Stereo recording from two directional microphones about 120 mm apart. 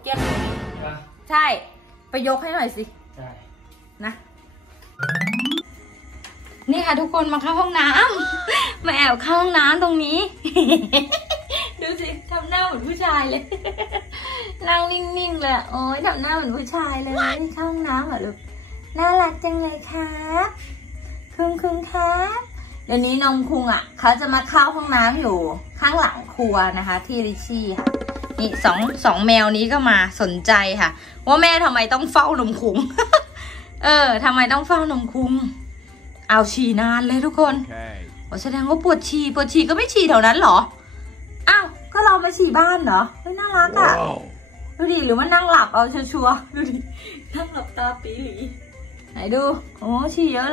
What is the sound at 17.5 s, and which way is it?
A woman's voice, 25° left (ahead or behind).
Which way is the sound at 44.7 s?
20° left (ahead or behind).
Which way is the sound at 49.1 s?
30° left (ahead or behind).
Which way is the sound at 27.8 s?
Centre (ahead or behind).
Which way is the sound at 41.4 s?
15° left (ahead or behind).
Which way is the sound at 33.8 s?
5° left (ahead or behind).